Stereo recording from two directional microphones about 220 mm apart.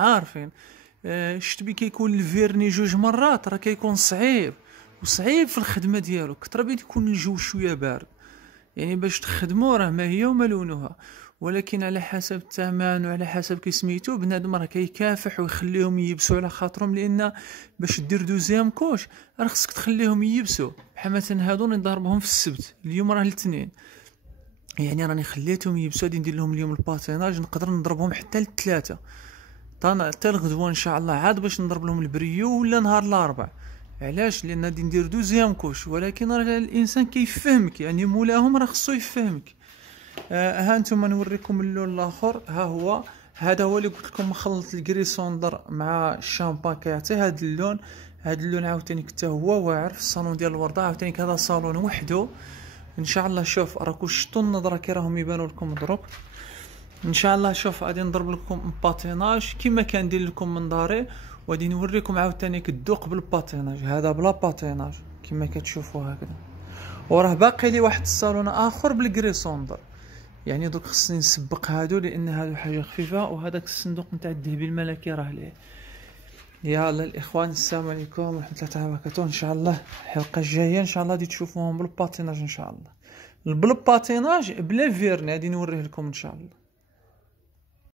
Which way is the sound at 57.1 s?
25° right (ahead or behind).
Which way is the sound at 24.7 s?
40° right (ahead or behind).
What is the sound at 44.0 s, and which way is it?
Speech, 30° right (ahead or behind).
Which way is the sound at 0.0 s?
40° right (ahead or behind).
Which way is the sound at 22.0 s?
40° right (ahead or behind).